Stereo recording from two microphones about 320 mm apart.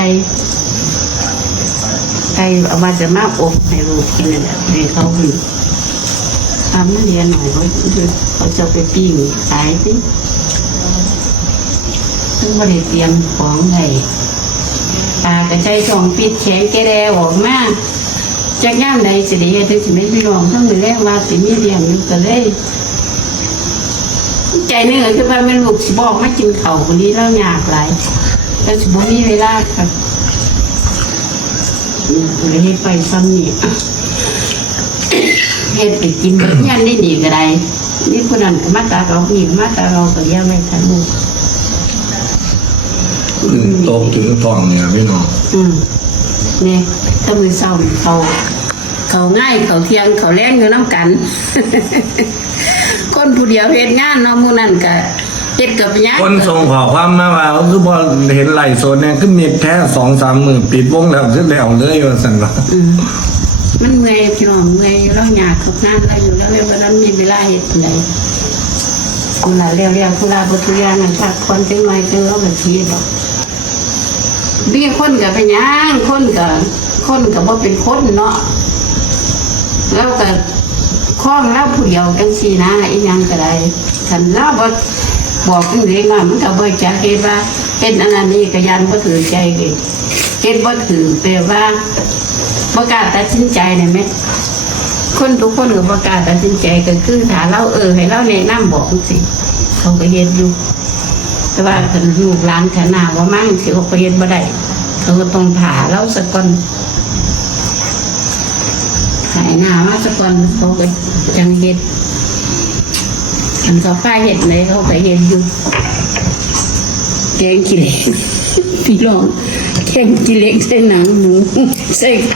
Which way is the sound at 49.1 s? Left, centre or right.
Left.